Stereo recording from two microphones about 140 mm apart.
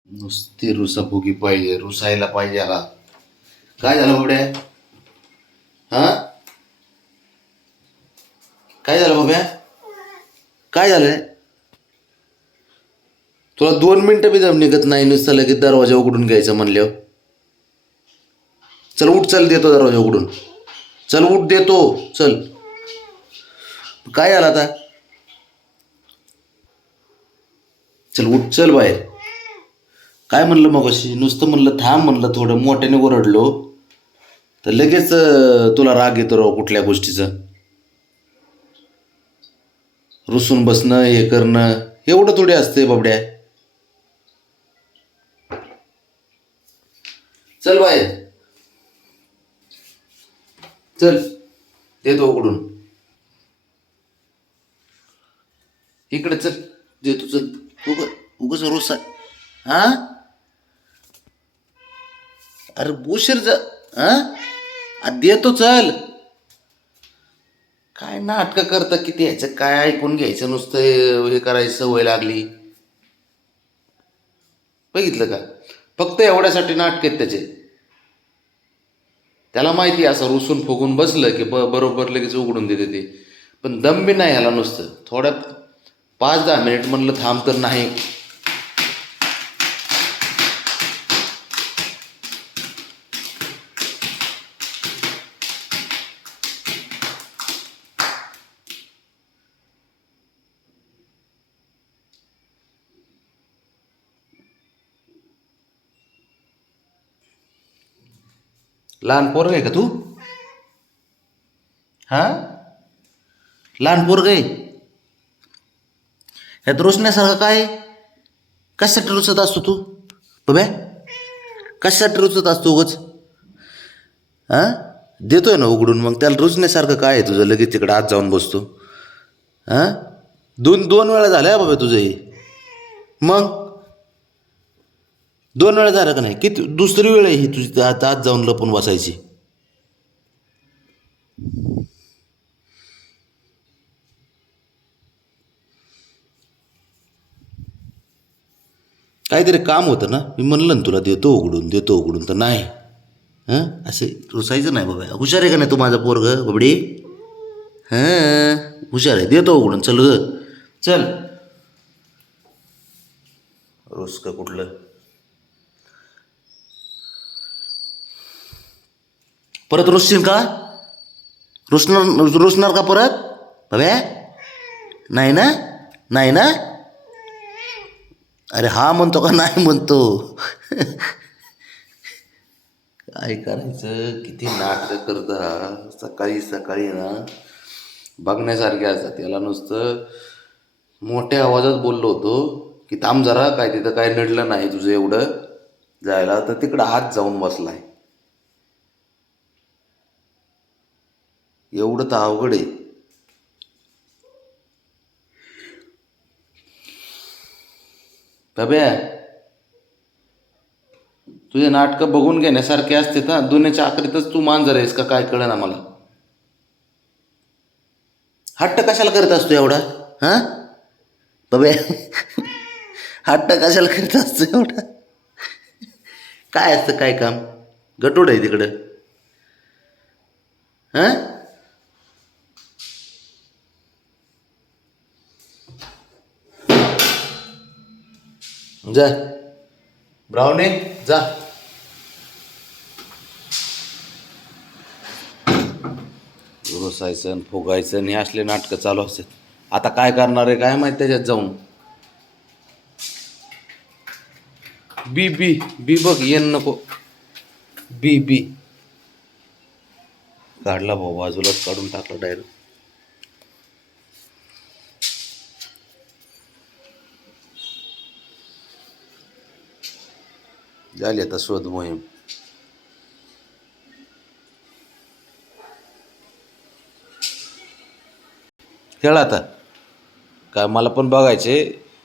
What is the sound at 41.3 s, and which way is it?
Speech, 15° right (ahead or behind).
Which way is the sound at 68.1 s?
5° right (ahead or behind).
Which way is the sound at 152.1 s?
50° right (ahead or behind).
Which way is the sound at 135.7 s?
45° right (ahead or behind).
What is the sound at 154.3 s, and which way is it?
Speech, 20° right (ahead or behind).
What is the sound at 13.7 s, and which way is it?
A man's voice, 25° right (ahead or behind).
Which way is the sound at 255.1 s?
10° right (ahead or behind).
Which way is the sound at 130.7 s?
40° right (ahead or behind).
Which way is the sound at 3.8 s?
10° right (ahead or behind).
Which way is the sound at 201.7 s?
15° right (ahead or behind).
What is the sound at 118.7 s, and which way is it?
A man's voice, 20° right (ahead or behind).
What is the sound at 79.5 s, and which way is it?
A man's voice, 5° right (ahead or behind).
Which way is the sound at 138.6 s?
65° right (ahead or behind).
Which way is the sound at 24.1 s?
20° right (ahead or behind).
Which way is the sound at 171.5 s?
20° right (ahead or behind).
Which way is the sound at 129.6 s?
30° right (ahead or behind).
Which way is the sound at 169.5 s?
15° right (ahead or behind).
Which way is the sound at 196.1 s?
10° left (ahead or behind).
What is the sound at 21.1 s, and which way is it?
Speech, 40° right (ahead or behind).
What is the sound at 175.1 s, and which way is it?
A man's voice, 20° right (ahead or behind).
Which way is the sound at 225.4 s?
10° right (ahead or behind).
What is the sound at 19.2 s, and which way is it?
A man's voice, 20° right (ahead or behind).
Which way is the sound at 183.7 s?
10° left (ahead or behind).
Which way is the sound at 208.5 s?
10° right (ahead or behind).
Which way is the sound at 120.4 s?
35° right (ahead or behind).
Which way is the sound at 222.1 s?
15° right (ahead or behind).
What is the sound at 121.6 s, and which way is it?
Speech, 15° right (ahead or behind).